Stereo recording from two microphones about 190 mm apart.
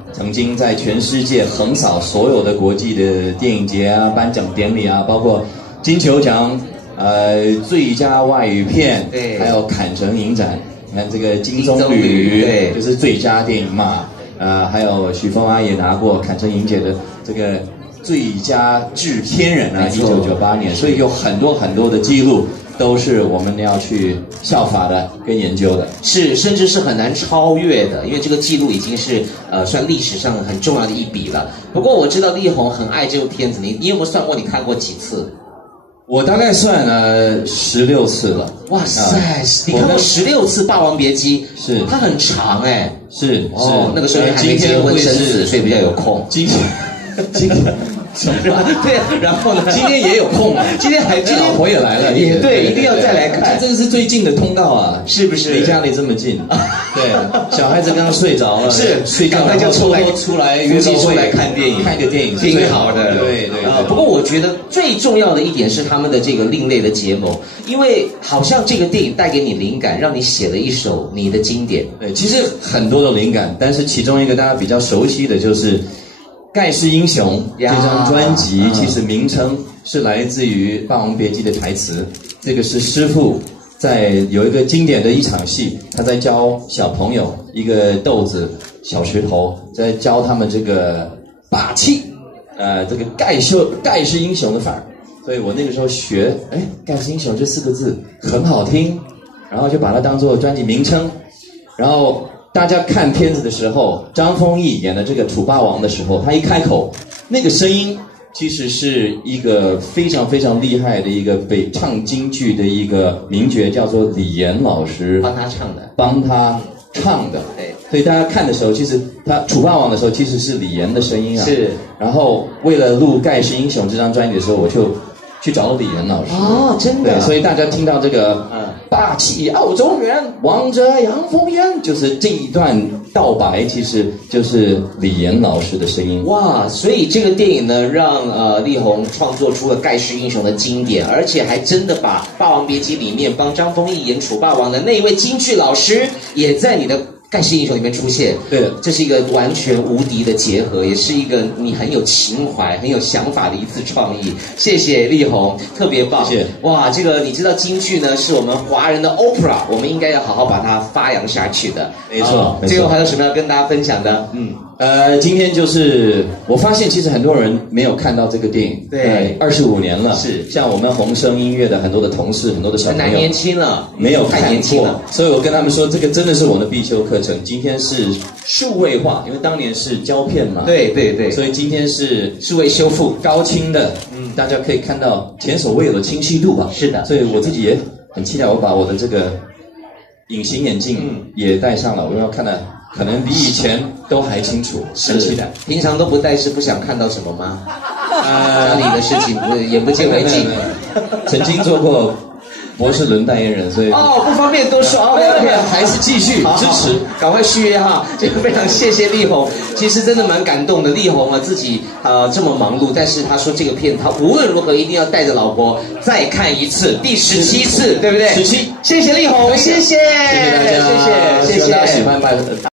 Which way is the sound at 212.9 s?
60° left (ahead or behind).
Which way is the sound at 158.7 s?
55° left (ahead or behind).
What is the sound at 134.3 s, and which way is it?
Speech, 55° left (ahead or behind).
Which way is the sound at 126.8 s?
55° left (ahead or behind).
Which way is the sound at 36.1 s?
55° left (ahead or behind).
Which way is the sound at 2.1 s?
55° left (ahead or behind).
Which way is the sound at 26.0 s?
55° left (ahead or behind).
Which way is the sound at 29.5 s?
55° left (ahead or behind).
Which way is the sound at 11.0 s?
55° left (ahead or behind).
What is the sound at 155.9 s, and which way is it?
A man's voice, 55° left (ahead or behind).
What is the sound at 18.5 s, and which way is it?
A man's voice, 55° left (ahead or behind).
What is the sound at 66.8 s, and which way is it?
A man's voice, 55° left (ahead or behind).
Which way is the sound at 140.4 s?
55° left (ahead or behind).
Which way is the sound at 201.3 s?
55° left (ahead or behind).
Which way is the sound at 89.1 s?
55° left (ahead or behind).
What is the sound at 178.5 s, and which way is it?
Speech, 55° left (ahead or behind).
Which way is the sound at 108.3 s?
55° left (ahead or behind).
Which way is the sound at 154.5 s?
60° left (ahead or behind).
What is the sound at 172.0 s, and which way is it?
A man's voice, 55° left (ahead or behind).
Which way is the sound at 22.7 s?
55° left (ahead or behind).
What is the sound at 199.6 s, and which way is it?
Speech, 55° left (ahead or behind).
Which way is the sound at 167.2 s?
50° left (ahead or behind).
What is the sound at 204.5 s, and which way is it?
Speech, 55° left (ahead or behind).